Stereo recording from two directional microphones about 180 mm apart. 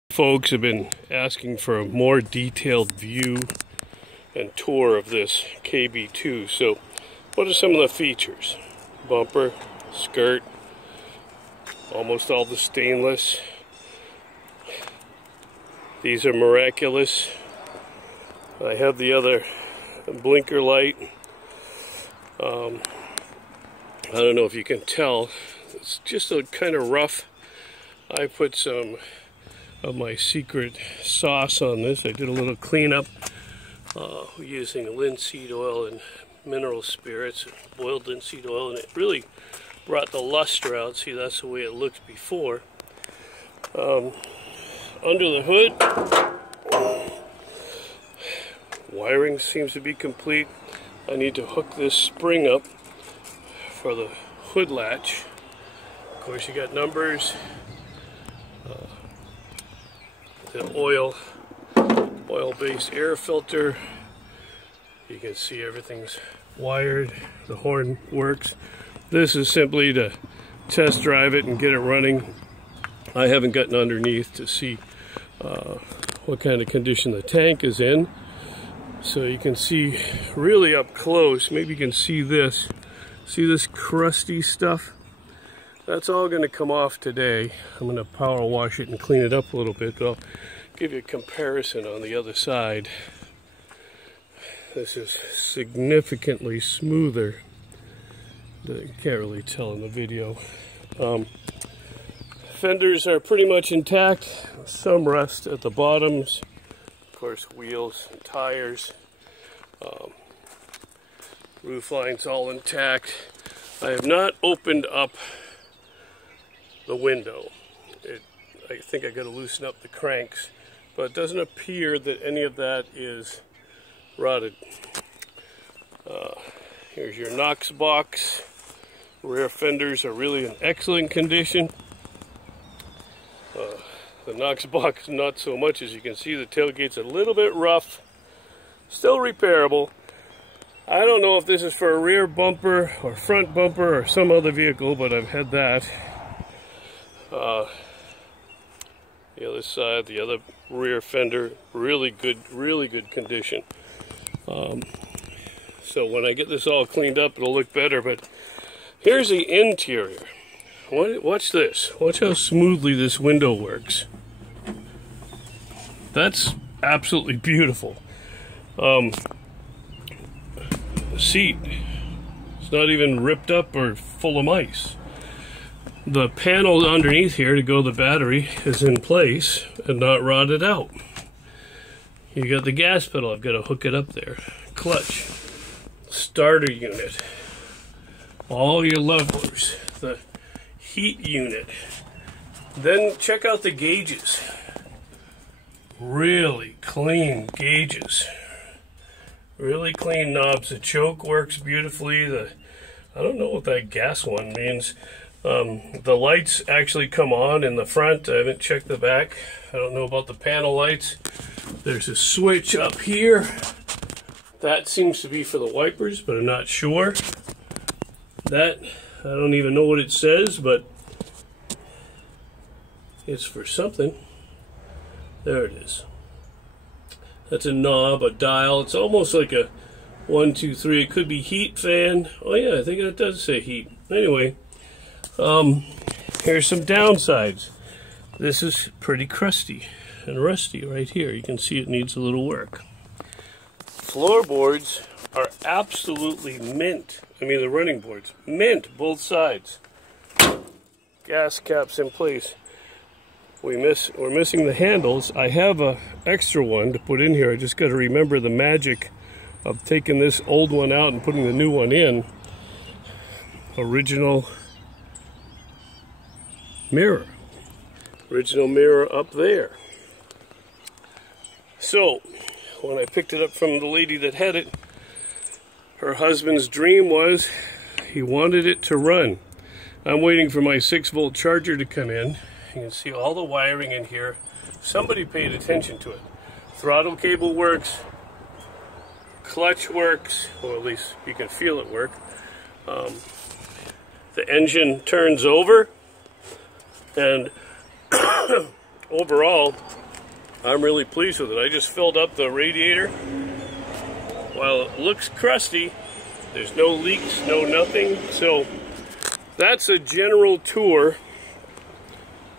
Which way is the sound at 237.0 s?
15° right (ahead or behind).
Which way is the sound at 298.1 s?
15° left (ahead or behind).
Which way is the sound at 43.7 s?
15° right (ahead or behind).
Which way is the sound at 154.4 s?
35° right (ahead or behind).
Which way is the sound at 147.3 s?
5° right (ahead or behind).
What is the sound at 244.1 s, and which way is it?
Speech, 10° right (ahead or behind).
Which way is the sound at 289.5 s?
10° right (ahead or behind).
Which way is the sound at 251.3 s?
20° right (ahead or behind).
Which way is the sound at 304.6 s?
Centre (ahead or behind).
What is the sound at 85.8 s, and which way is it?
Speech, 15° right (ahead or behind).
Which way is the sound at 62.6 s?
Centre (ahead or behind).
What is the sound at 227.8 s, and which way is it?
Speech, 35° right (ahead or behind).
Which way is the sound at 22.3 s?
10° right (ahead or behind).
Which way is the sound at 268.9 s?
35° left (ahead or behind).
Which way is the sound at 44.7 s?
35° right (ahead or behind).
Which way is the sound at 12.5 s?
10° right (ahead or behind).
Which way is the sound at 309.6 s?
10° right (ahead or behind).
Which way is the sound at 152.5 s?
20° left (ahead or behind).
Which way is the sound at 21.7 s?
15° right (ahead or behind).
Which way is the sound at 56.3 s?
Centre (ahead or behind).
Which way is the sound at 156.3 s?
40° right (ahead or behind).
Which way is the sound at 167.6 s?
20° left (ahead or behind).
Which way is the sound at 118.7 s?
15° right (ahead or behind).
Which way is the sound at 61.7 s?
30° right (ahead or behind).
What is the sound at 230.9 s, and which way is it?
Speech, 35° right (ahead or behind).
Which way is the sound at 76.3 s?
30° right (ahead or behind).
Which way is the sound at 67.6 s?
15° right (ahead or behind).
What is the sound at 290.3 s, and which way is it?
Speech, 15° right (ahead or behind).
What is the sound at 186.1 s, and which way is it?
Speech, 10° right (ahead or behind).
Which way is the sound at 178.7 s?
15° right (ahead or behind).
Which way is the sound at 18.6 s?
15° right (ahead or behind).